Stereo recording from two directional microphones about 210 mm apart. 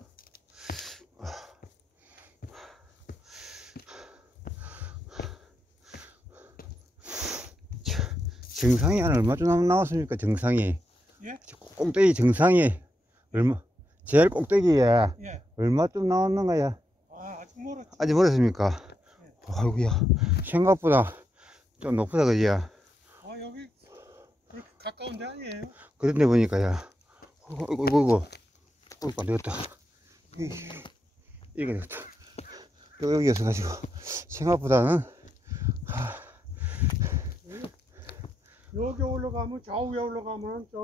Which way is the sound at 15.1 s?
35° right (ahead or behind).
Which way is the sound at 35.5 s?
15° right (ahead or behind).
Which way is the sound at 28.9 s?
15° left (ahead or behind).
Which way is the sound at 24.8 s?
55° right (ahead or behind).